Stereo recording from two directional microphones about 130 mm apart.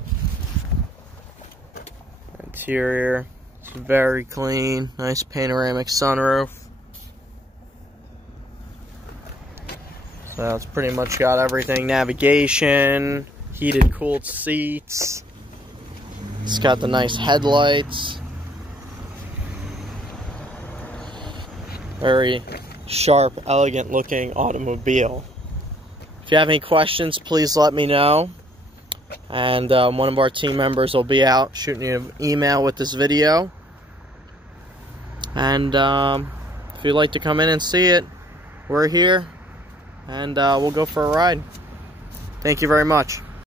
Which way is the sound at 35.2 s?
35° right (ahead or behind).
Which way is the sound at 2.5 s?
15° right (ahead or behind).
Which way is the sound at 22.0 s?
40° right (ahead or behind).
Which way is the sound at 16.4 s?
35° right (ahead or behind).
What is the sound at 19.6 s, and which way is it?
Vehicle, centre (ahead or behind).